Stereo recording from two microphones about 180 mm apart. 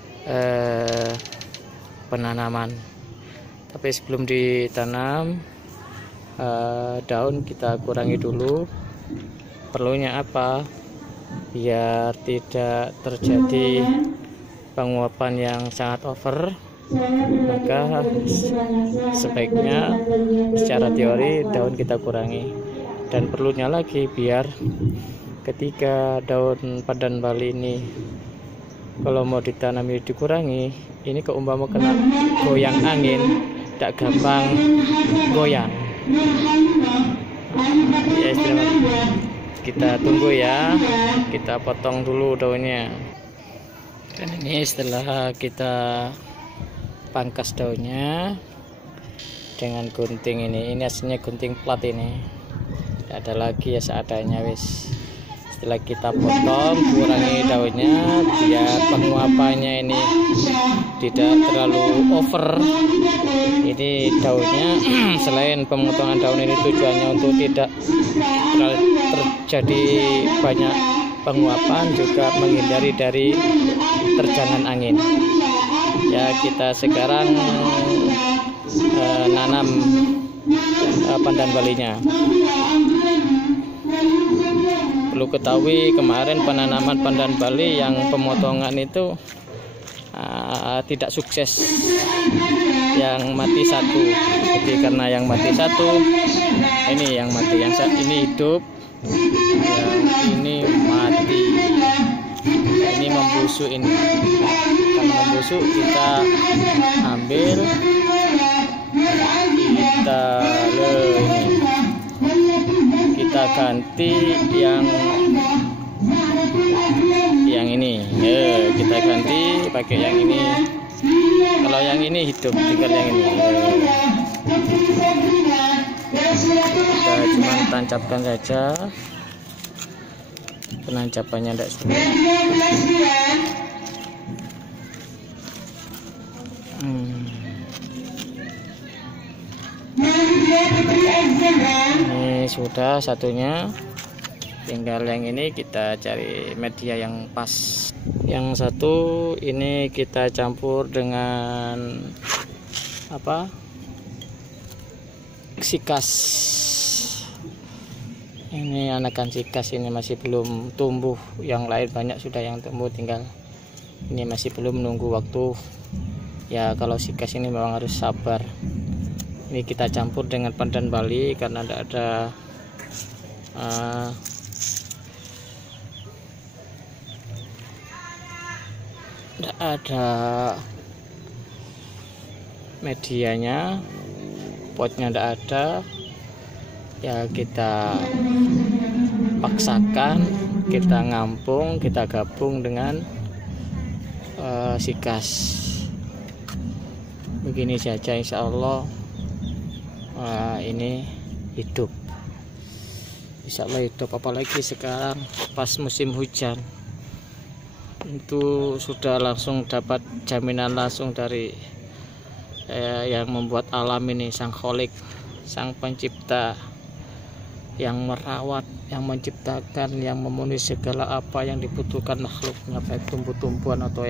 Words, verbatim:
eh, penanaman. Tapi sebelum ditanam, eh, daun kita kurangi dulu. Perlunya apa? Biar tidak terjadi penguapan yang sangat over, maka sebaiknya secara teori daun kita kurangi. Dan perlunya lagi biar ketika daun pandan Bali ini kalau mau ditanami dikurangi, ini keumpama kena goyang angin tidak gampang goyang. Ya, kita tunggu ya, kita potong dulu daunnya. Dan ini setelah kita pangkas daunnya dengan gunting ini, ini aslinya gunting plat ini, tidak ada lagi ya seadanya wis. Setelah kita potong, kurangi daunnya biar penguapannya ini tidak terlalu over. Ini daunnya selain pemotongan daun ini tujuannya untuk tidak terjadi banyak penguapan, juga menghindari dari terjangan angin. Ya, kita sekarang eh, nanam eh, pandan Balinya. Perlu ketahui kemarin penanaman pandan Bali yang pemotongan itu uh, tidak sukses, yang mati satu. Jadi karena yang mati satu, ini yang mati, yang saat ini hidup, yang ini mati. Ini membusuk ini. Karena membusuk kita ambil, kita le ini. Kita ganti yang yang ini, eh, kita ganti pakai yang ini. Kalau yang ini hidup, tinggal yang ini. Eh. Kita cuma tancapkan saja, penancapannya tidak sulit. Hmm. Ini sudah satunya, tinggal yang ini kita cari media yang pas. Yang satu ini kita campur dengan apa? Sikas. Ini anakan sikas, ini masih belum tumbuh. Yang lain banyak sudah yang tumbuh, tinggal ini masih belum, nunggu waktu. Ya kalau sikas ini memang harus sabar. Ini kita campur dengan pandan Bali karena tidak ada uh, tidak ada medianya, potnya tidak ada. Ya kita paksakan, kita ngampung, kita gabung dengan uh, sikas. Begini saja, insya Allah. Nah, ini hidup, insya Allah hidup. Apalagi sekarang pas musim hujan, itu sudah langsung dapat jaminan langsung dari eh, yang membuat alam ini, sang Kholik, sang pencipta yang merawat, yang menciptakan, yang memenuhi segala apa yang dibutuhkan makhluknya, baik tumbuh-tumbuhan atau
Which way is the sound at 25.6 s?
10° left (ahead or behind).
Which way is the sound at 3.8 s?
Centre (ahead or behind).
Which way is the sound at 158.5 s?
5° left (ahead or behind).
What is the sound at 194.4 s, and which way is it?
Speech, centre (ahead or behind).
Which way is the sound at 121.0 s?
60° left (ahead or behind).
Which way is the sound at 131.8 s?
60° left (ahead or behind).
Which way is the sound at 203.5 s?
25° left (ahead or behind).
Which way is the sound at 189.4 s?
5° left (ahead or behind).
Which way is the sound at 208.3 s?
5° left (ahead or behind).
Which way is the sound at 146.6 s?
5° left (ahead or behind).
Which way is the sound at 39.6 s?
5° left (ahead or behind).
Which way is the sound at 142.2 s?
5° left (ahead or behind).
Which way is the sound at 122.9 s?
50° left (ahead or behind).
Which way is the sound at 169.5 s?
5° left (ahead or behind).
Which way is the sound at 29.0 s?
5° left (ahead or behind).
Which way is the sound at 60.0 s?
35° right (ahead or behind).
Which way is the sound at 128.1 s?
10° left (ahead or behind).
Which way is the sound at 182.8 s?
Centre (ahead or behind).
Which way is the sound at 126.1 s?
55° left (ahead or behind).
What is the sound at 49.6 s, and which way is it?
Speech, centre (ahead or behind).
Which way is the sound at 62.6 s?
35° right (ahead or behind).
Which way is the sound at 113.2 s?
5° left (ahead or behind).